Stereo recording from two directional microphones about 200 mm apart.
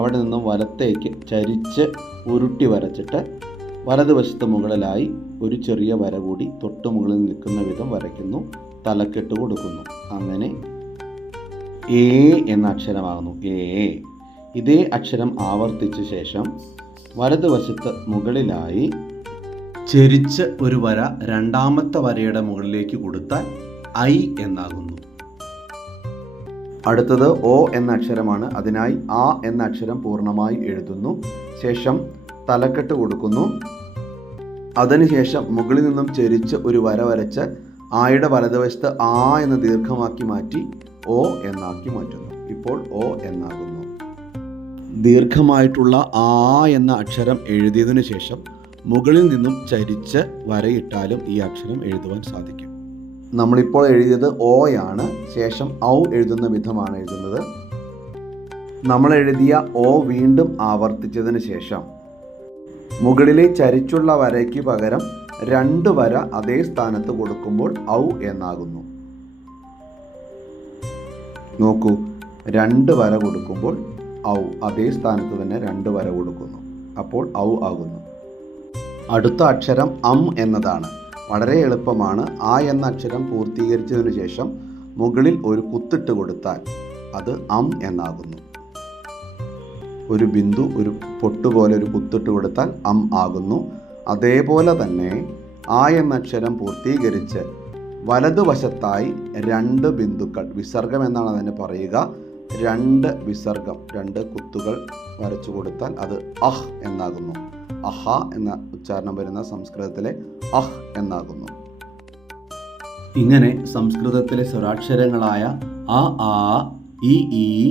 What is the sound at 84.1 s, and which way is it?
Speech, 15° left (ahead or behind).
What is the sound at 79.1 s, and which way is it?
Speech, 5° right (ahead or behind).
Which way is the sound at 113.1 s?
15° right (ahead or behind).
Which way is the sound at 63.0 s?
Centre (ahead or behind).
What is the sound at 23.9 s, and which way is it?
Speech, 15° right (ahead or behind).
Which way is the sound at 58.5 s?
Centre (ahead or behind).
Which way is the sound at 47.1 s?
50° right (ahead or behind).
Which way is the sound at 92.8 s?
Centre (ahead or behind).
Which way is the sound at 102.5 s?
Centre (ahead or behind).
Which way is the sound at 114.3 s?
20° right (ahead or behind).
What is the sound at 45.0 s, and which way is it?
Speech, 20° right (ahead or behind).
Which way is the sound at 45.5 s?
50° right (ahead or behind).